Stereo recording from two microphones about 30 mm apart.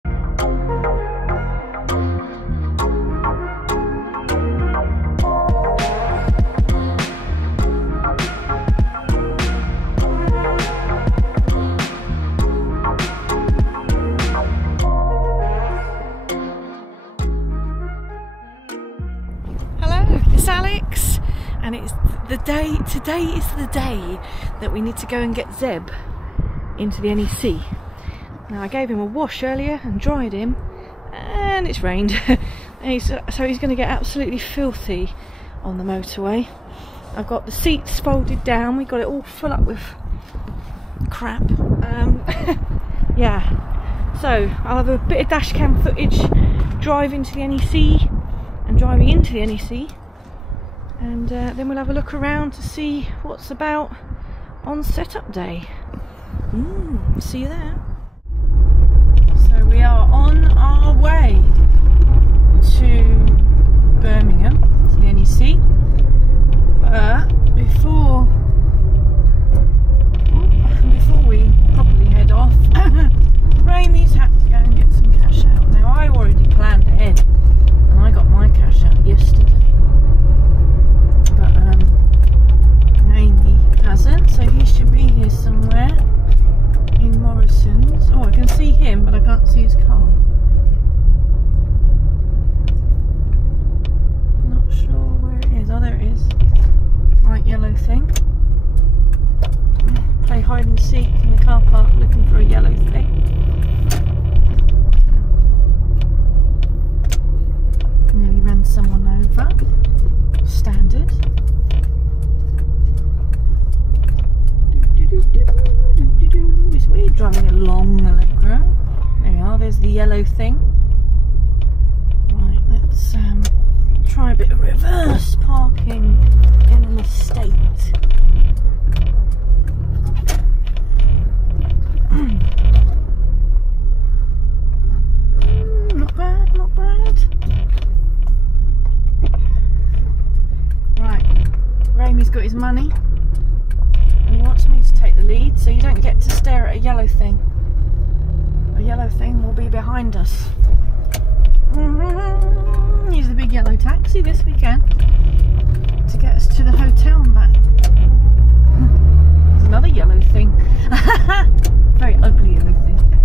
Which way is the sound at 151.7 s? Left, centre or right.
Centre.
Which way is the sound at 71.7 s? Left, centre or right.
Centre.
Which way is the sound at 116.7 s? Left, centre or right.
Centre.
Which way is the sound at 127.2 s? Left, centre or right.
Centre.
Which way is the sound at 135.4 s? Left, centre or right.
Left.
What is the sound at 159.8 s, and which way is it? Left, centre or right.
Speech, centre.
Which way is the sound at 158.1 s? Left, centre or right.
Centre.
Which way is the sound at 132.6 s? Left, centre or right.
Centre.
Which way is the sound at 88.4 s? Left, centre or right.
Centre.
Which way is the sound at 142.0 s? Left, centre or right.
Centre.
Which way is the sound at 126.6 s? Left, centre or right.
Centre.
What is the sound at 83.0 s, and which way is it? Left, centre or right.
Vehicle, centre.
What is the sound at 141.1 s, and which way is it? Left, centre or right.
Vehicle, left.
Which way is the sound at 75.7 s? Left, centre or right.
Centre.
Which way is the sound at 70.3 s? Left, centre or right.
Centre.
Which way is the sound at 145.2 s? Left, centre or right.
Centre.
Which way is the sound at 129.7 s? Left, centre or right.
Centre.